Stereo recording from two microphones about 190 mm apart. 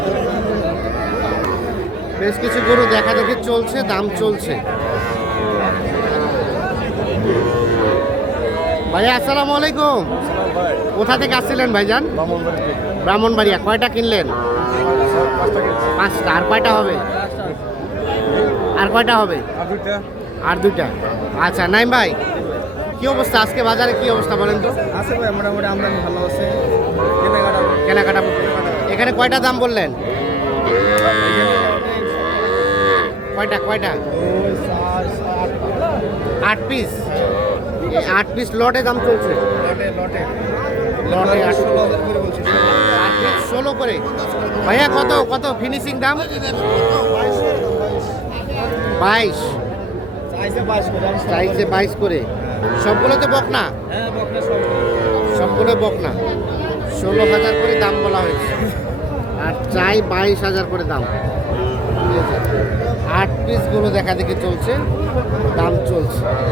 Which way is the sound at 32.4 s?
25° right (ahead or behind).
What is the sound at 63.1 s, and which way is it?
Speech, 5° left (ahead or behind).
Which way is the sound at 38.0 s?
Centre (ahead or behind).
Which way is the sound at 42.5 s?
30° right (ahead or behind).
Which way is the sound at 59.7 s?
5° left (ahead or behind).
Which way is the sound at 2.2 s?
5° left (ahead or behind).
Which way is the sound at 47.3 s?
15° right (ahead or behind).